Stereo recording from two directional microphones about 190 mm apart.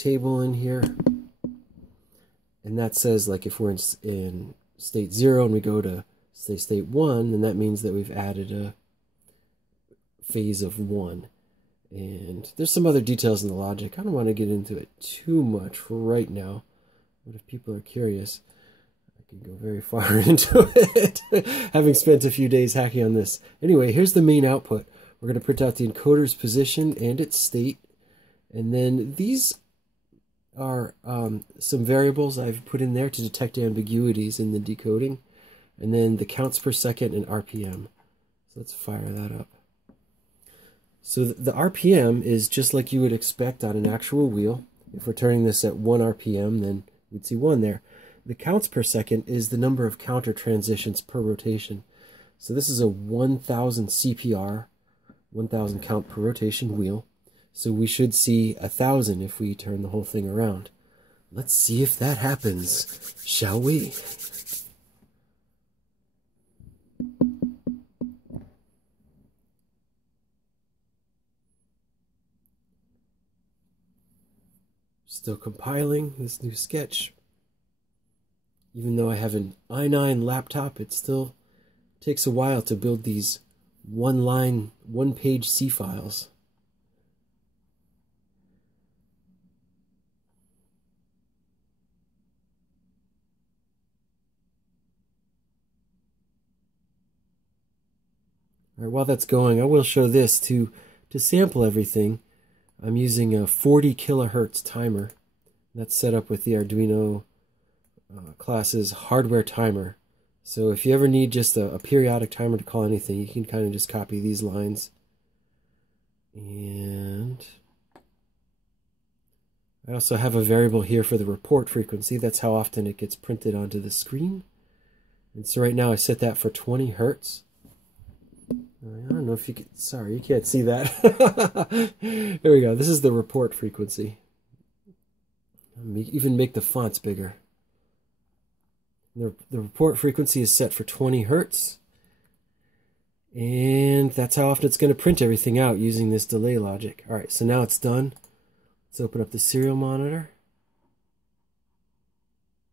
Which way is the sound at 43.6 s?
20° right (ahead or behind).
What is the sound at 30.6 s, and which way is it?
Speech, 30° right (ahead or behind).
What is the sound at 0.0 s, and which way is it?
Speech, 20° right (ahead or behind).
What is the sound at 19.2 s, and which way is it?
Speech, 20° right (ahead or behind).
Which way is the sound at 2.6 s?
20° right (ahead or behind).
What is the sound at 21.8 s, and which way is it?
Speech, 35° right (ahead or behind).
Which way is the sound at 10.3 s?
30° right (ahead or behind).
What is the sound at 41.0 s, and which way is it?
Speech, 40° right (ahead or behind).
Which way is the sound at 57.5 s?
30° right (ahead or behind).